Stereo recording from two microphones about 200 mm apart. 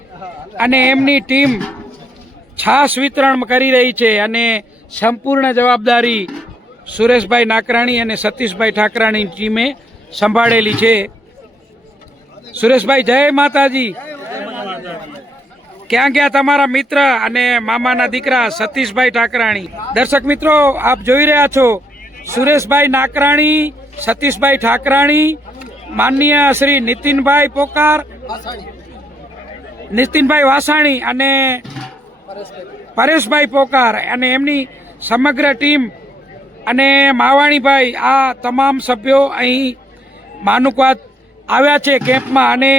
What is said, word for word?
અને એમની ટીમ છાશ વિતરણ કરી રહી છે અને સંપૂર્ણ જવાબદારી સુરેશભાઈ નાકરાણી અને સતીશભાઈ ઠાકરાણી ટીમે સંભાળેલી છે. સુરેશભાઈ, જય માતાજી. ક્યાં ગયા તમારા મિત્ર અને મામાના દીકરા સતીશભાઈ ઠાકરાણી? દર્શક મિત્રો, આપ જોઈ રહ્યા છો સુરેશભાઈ નાકરાણી, સતીશભાઈ ઠાકરાણી, માનનીય શ્રી નીતિનભાઈ પોકાર, નીતિનભાઈ વાસાણી અને પરેશભાઈ પોકાર અને એમની સમગ્ર ટીમ અને માવાણીભાઈ, આ તમામ સભ્યો અહીં માનુકવાદ આવ્યા છે કેમ્પમાં. અને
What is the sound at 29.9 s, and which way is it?
A man's voice, 10° right (ahead or behind).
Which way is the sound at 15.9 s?
Centre (ahead or behind).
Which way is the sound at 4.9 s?
10° left (ahead or behind).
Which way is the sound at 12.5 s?
5° right (ahead or behind).